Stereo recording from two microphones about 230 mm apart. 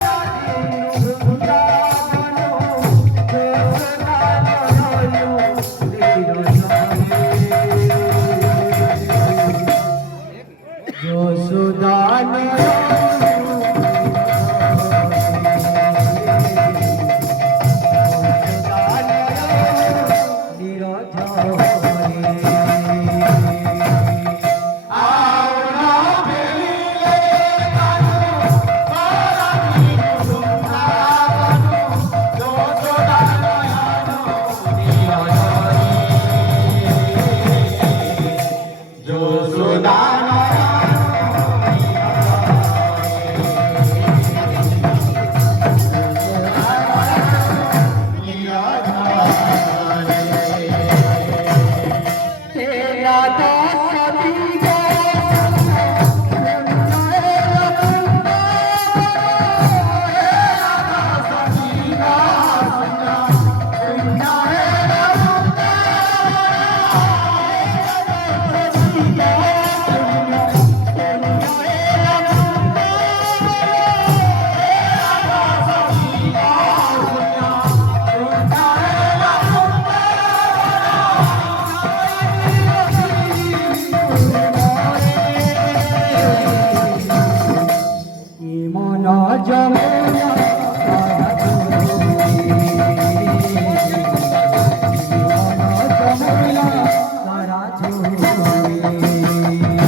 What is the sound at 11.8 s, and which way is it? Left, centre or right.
Music, left.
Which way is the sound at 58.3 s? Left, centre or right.
Left.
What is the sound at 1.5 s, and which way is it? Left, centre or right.
Music, left.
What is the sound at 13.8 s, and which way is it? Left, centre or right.
Music, left.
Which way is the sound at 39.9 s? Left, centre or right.
Left.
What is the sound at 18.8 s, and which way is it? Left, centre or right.
Music, left.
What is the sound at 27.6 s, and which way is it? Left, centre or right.
Music, left.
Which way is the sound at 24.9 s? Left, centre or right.
Left.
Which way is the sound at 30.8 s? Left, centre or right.
Left.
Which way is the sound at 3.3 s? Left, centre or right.
Left.